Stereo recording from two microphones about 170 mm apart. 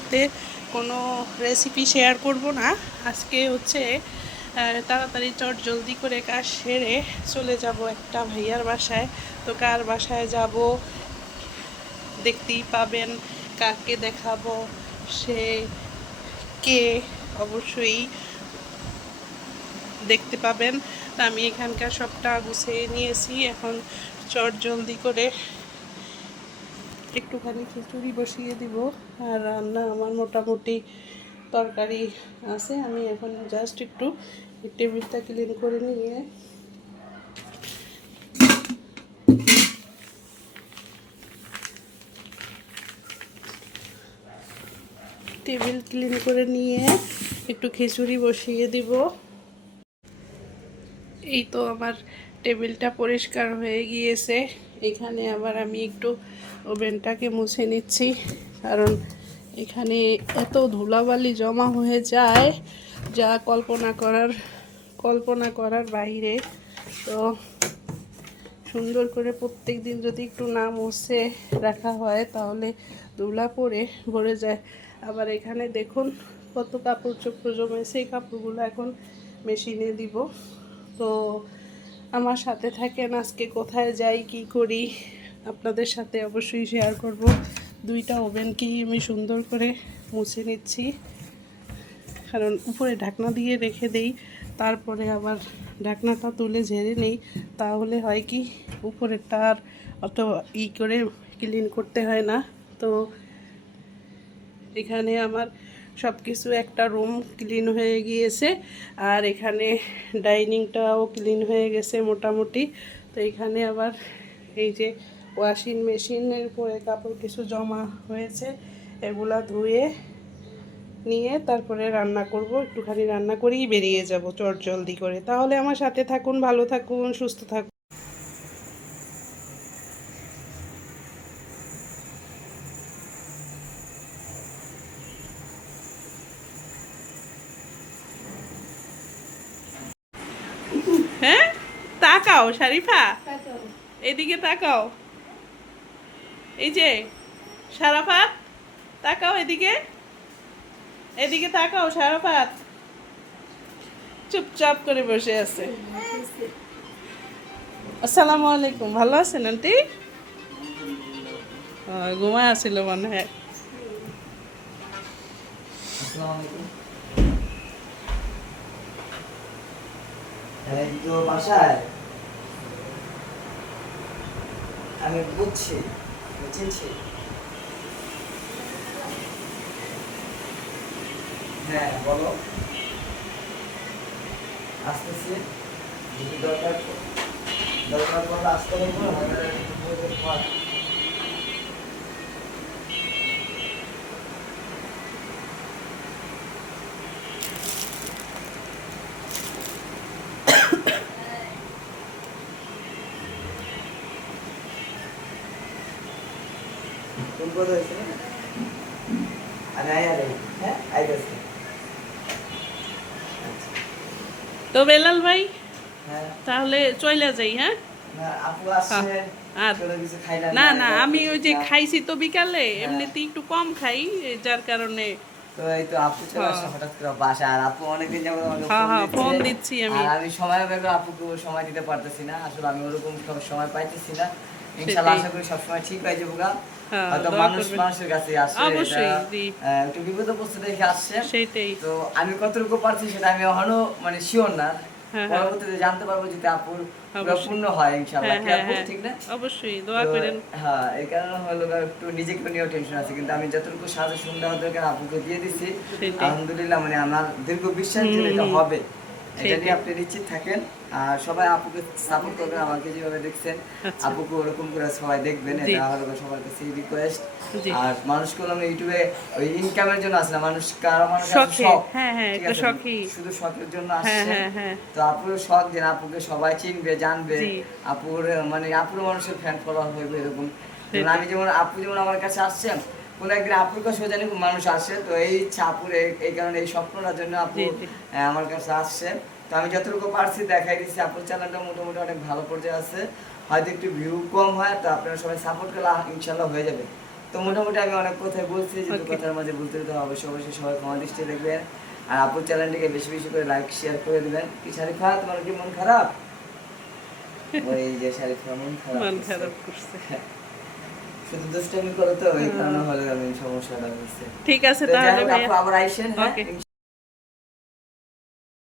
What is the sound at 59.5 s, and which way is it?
Speech, 30° left (ahead or behind).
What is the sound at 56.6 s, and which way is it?
A woman's voice, 10° left (ahead or behind).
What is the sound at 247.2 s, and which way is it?
Speech, 5° right (ahead or behind).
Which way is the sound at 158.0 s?
20° right (ahead or behind).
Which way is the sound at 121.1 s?
10° left (ahead or behind).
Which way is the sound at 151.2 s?
5° left (ahead or behind).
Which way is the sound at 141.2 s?
Centre (ahead or behind).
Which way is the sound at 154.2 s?
5° left (ahead or behind).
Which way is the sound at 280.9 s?
5° right (ahead or behind).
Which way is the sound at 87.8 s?
30° left (ahead or behind).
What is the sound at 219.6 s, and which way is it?
A woman's voice, centre (ahead or behind).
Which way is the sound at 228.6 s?
10° right (ahead or behind).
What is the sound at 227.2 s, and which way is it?
Speech, 20° right (ahead or behind).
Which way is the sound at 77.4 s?
15° left (ahead or behind).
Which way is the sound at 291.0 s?
5° left (ahead or behind).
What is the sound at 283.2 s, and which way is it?
Speech, centre (ahead or behind).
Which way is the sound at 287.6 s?
10° right (ahead or behind).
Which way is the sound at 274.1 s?
10° right (ahead or behind).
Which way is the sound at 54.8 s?
20° right (ahead or behind).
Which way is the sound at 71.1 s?
15° left (ahead or behind).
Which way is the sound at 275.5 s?
Centre (ahead or behind).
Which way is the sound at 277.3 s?
15° right (ahead or behind).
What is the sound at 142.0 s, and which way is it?
A woman's voice, 5° right (ahead or behind).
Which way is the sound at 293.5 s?
Centre (ahead or behind).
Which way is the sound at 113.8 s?
15° left (ahead or behind).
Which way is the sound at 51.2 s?
5° right (ahead or behind).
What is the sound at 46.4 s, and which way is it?
Speech, 35° left (ahead or behind).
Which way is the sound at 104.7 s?
5° left (ahead or behind).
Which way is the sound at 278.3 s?
5° left (ahead or behind).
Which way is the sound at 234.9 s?
5° right (ahead or behind).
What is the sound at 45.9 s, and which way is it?
A woman's voice, 10° left (ahead or behind).